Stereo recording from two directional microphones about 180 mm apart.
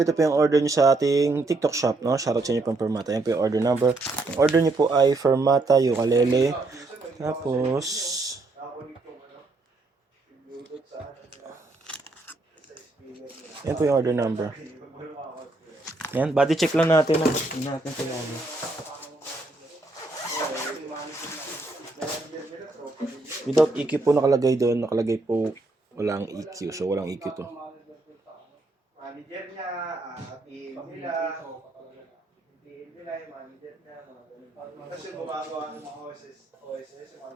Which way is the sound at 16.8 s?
15° left (ahead or behind).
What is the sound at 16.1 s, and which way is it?
Speech, 5° right (ahead or behind).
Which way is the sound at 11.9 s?
10° left (ahead or behind).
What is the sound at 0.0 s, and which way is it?
Speech, 15° right (ahead or behind).